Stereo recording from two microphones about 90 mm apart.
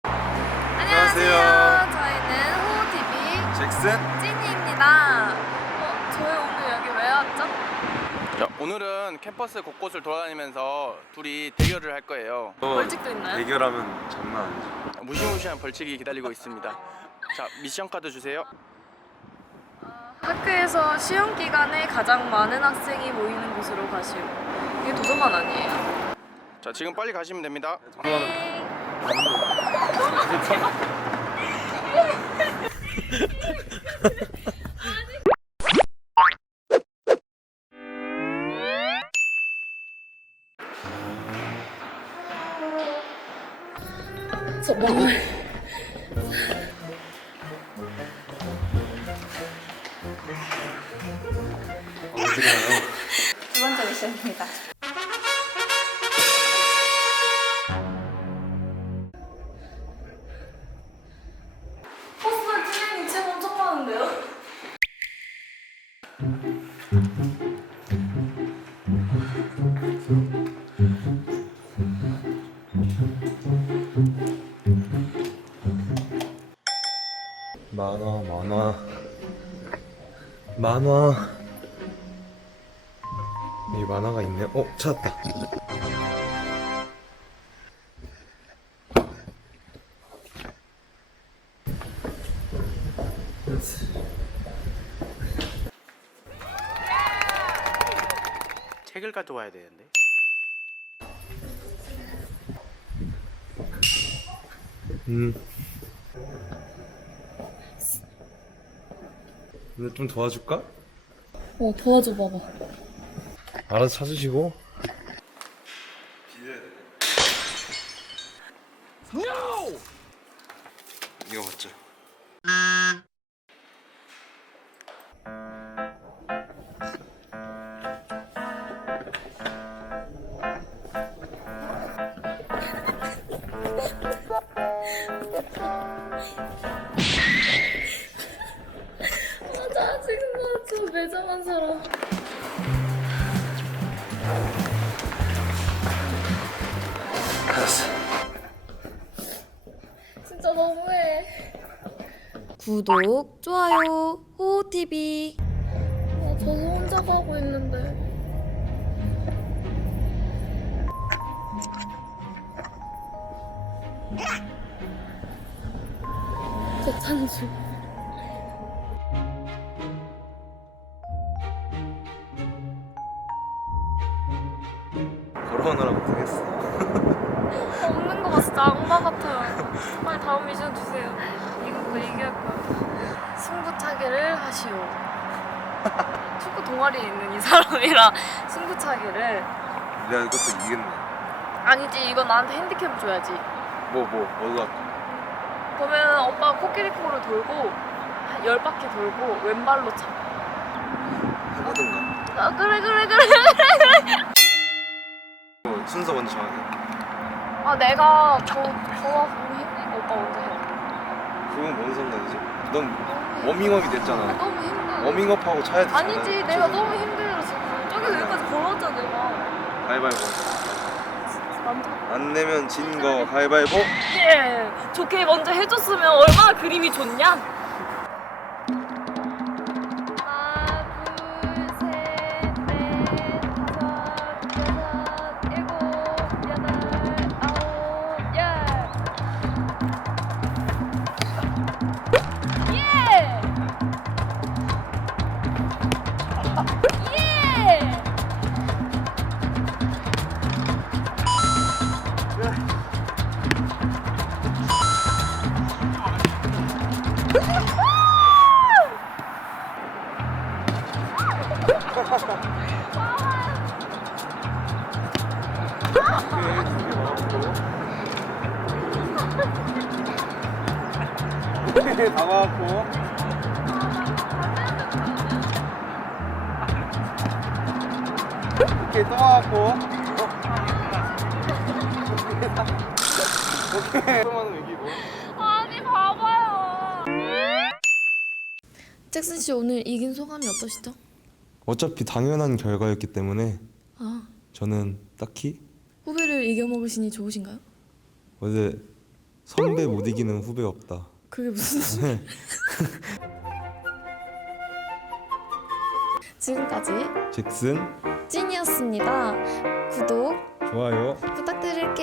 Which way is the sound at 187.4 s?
5° right (ahead or behind).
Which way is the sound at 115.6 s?
Centre (ahead or behind).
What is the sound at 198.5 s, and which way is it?
Speech, 15° right (ahead or behind).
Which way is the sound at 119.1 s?
Centre (ahead or behind).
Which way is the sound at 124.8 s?
5° left (ahead or behind).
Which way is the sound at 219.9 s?
5° right (ahead or behind).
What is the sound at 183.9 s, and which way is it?
Speech, 5° right (ahead or behind).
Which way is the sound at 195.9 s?
10° right (ahead or behind).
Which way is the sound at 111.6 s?
75° right (ahead or behind).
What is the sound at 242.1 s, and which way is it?
Music, 5° right (ahead or behind).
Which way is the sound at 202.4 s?
5° right (ahead or behind).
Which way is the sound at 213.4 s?
Centre (ahead or behind).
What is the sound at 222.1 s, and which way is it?
Speech, centre (ahead or behind).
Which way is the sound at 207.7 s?
15° right (ahead or behind).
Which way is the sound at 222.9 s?
Centre (ahead or behind).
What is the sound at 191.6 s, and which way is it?
Speech, 15° right (ahead or behind).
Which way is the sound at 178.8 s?
5° right (ahead or behind).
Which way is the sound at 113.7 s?
15° right (ahead or behind).